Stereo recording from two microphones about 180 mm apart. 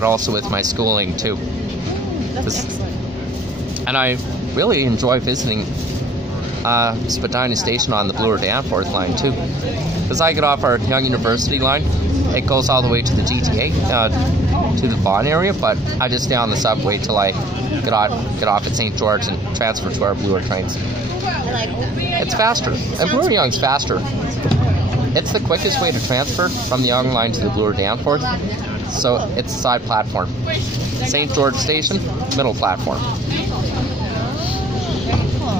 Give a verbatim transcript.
also with my schooling too. That's excellent. And I really enjoy visiting uh, Spadina Station on the Bloor Danforth line too. As I get off our Yonge University line, it goes all the way to the G T A, uh, to the Vaughan area, but I just stay on the subway till I get off, get off at Saint George and transfer to our Bloor trains. I like that. It's faster, and Bloor Yonge's faster. It's the quickest way to transfer from the Yonge line to the Bloor Danforth, so it's a side platform. Saint George Station, middle platform.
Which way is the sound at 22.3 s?
20° right (ahead or behind).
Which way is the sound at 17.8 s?
20° right (ahead or behind).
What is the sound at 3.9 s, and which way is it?
Speech, 10° right (ahead or behind).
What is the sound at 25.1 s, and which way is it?
Speech, 20° right (ahead or behind).